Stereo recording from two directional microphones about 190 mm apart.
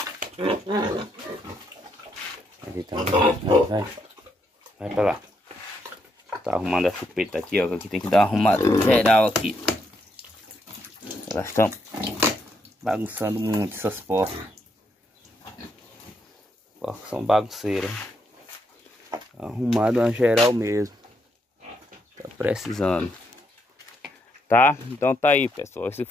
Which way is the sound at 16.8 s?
5° right (ahead or behind).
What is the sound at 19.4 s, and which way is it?
Speech, 5° right (ahead or behind).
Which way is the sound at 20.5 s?
15° right (ahead or behind).